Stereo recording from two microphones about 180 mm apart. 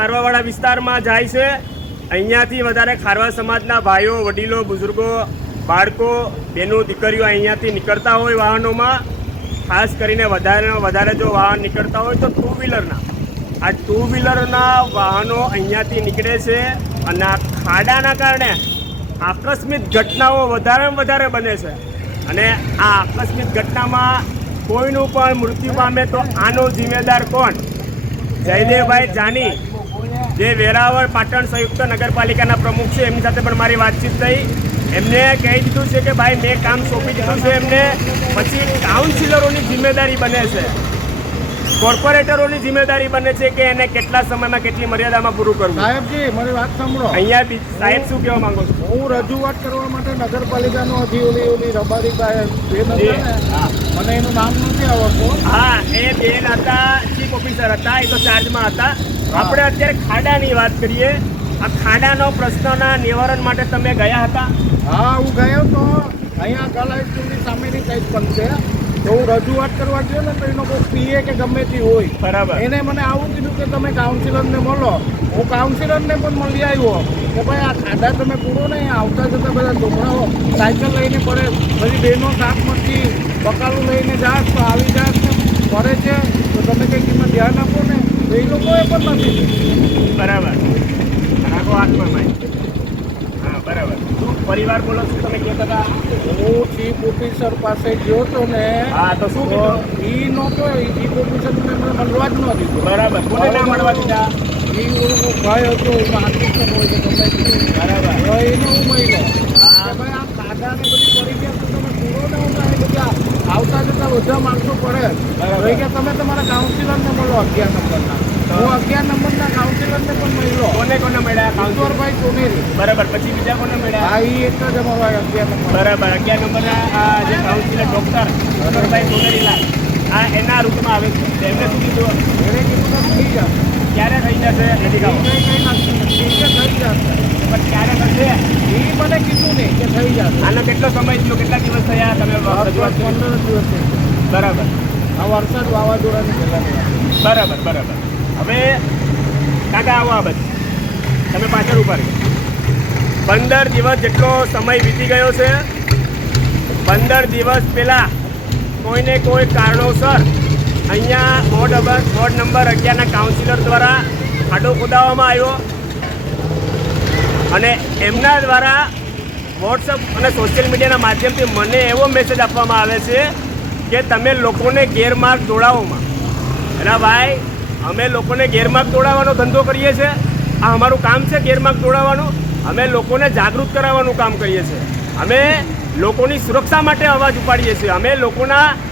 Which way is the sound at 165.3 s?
15° right (ahead or behind).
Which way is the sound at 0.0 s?
15° right (ahead or behind).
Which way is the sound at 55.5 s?
10° right (ahead or behind).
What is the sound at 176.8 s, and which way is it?
Speech, 10° right (ahead or behind).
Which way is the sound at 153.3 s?
10° right (ahead or behind).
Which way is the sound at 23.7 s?
15° right (ahead or behind).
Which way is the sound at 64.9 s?
Centre (ahead or behind).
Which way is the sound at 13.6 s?
15° right (ahead or behind).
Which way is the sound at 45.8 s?
Centre (ahead or behind).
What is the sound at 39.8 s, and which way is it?
Speech, 10° right (ahead or behind).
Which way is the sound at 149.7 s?
10° right (ahead or behind).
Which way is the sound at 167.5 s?
10° right (ahead or behind).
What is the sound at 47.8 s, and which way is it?
Speech, 15° right (ahead or behind).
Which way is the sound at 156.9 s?
10° right (ahead or behind).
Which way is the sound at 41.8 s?
10° right (ahead or behind).